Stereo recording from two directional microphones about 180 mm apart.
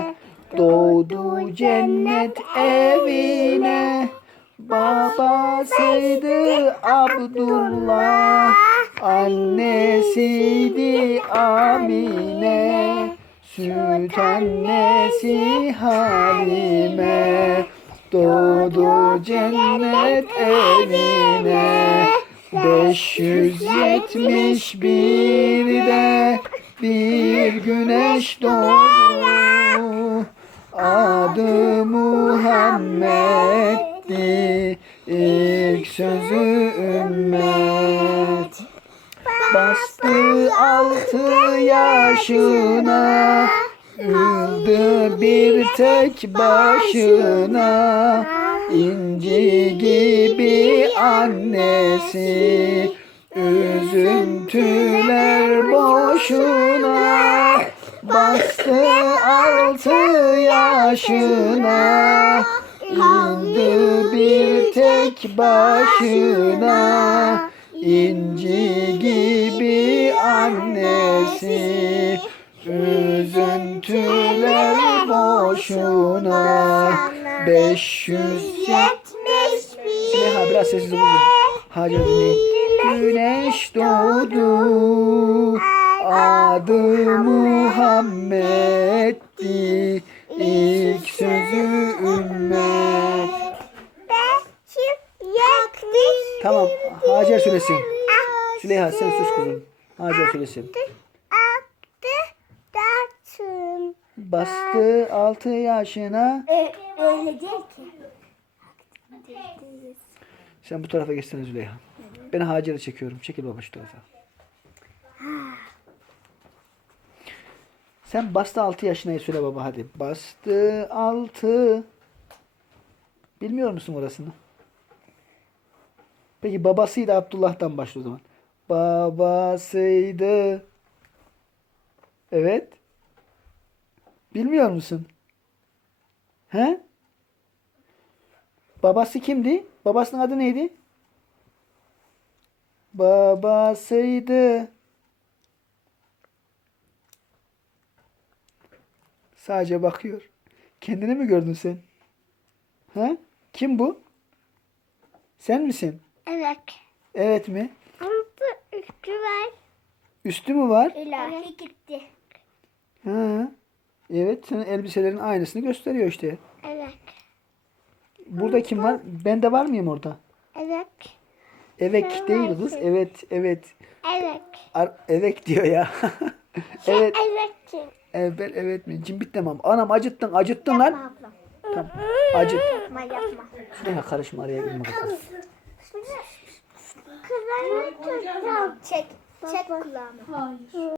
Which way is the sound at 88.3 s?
Centre (ahead or behind).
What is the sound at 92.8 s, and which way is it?
Child singing, 15° left (ahead or behind).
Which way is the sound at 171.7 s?
Centre (ahead or behind).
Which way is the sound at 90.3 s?
5° left (ahead or behind).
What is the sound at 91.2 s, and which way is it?
Child singing, centre (ahead or behind).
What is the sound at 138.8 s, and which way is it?
Speech, 5° left (ahead or behind).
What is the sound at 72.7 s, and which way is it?
Female singing, 20° right (ahead or behind).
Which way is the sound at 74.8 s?
15° left (ahead or behind).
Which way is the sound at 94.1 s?
15° left (ahead or behind).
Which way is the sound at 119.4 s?
5° left (ahead or behind).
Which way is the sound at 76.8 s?
10° left (ahead or behind).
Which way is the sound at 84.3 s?
10° left (ahead or behind).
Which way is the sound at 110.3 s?
Centre (ahead or behind).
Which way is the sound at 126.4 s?
5° left (ahead or behind).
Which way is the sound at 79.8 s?
20° right (ahead or behind).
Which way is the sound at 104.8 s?
5° left (ahead or behind).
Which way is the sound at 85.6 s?
15° left (ahead or behind).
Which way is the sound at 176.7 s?
15° left (ahead or behind).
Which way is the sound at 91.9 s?
20° right (ahead or behind).